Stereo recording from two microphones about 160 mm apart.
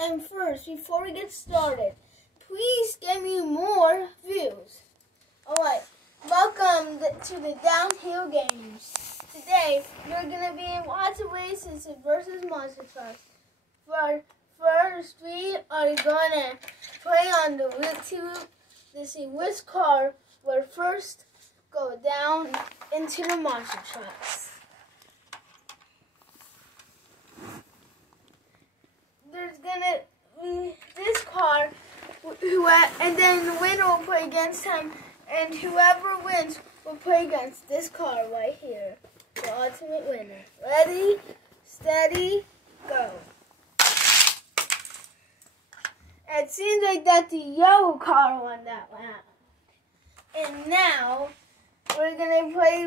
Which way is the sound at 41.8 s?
35° left (ahead or behind).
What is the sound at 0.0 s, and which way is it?
A woman's voice, 40° left (ahead or behind).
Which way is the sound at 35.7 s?
25° left (ahead or behind).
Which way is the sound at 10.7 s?
30° right (ahead or behind).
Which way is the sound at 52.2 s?
10° right (ahead or behind).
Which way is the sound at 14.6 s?
20° right (ahead or behind).